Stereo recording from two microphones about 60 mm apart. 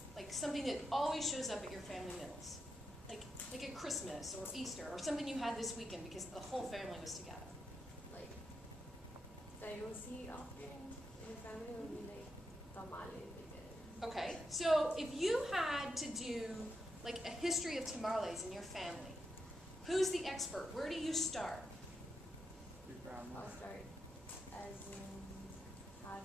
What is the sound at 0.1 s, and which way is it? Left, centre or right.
A woman's voice, centre.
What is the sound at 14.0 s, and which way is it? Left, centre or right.
A woman's voice, centre.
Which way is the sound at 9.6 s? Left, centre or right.
Left.